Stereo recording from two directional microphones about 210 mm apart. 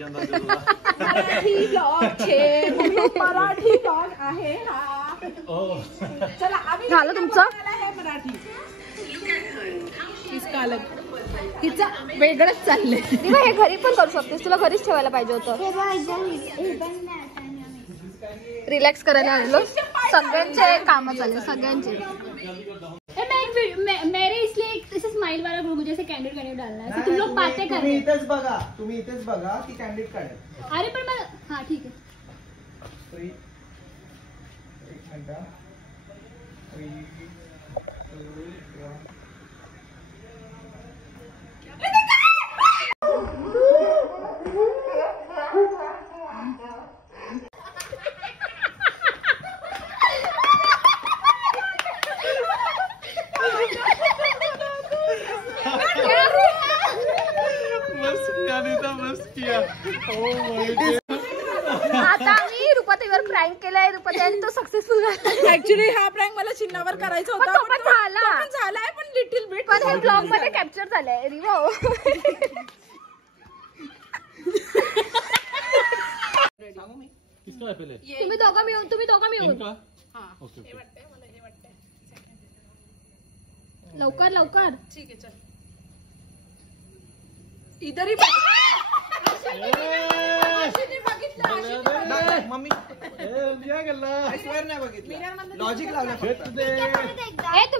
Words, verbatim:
Marathi ब्लॉगचे Marathi blog आहे हा. चला आम्ही झालं तुमचं मराठी. तिचं वेगळंच चाललंय. हे घरी पण करू शकतेस, तुला घरीच ठेवायला पाहिजे होतं. रिलॅक्स करायला आणलो. सगळ्यांचे काम चालले सगळ्यांचे. मेरे इसलिए एक स्माइल वाला ग्रुप मुझे कैंडिड कैंडिड डालना है. तुम लोग बातें कर रहे हो. इथेच बघा तुम्ही इथेच बघा की कैंडिड काढा. अरे पण मला हां ठीक आहे. एक मिनिट. आता मी रुपाताईवर प्रँक केलाय. रुपाताईने तो सक्सेसफुल झाला. ऍक्च्युली हा प्रँक मला चिन्हावर करायचा होता पण झाला झालाय पण लिटिल बिट. पण हे ब्लॉग मध्ये कॅप्चर झालंय. रिवो तुम्ही दोघं मिळून तुम्ही दोघं मिळून लवकर लवकर. ठीक आहे चल. इधर ही मम्मी लॉजिक लावलं.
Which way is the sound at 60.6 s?
5° left (ahead or behind).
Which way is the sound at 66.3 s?
Centre (ahead or behind).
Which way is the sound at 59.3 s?
5° left (ahead or behind).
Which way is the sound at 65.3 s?
Centre (ahead or behind).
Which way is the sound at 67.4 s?
10° left (ahead or behind).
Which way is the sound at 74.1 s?
Centre (ahead or behind).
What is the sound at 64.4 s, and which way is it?
Speech, 5° left (ahead or behind).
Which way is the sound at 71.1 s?
5° left (ahead or behind).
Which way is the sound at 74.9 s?
Centre (ahead or behind).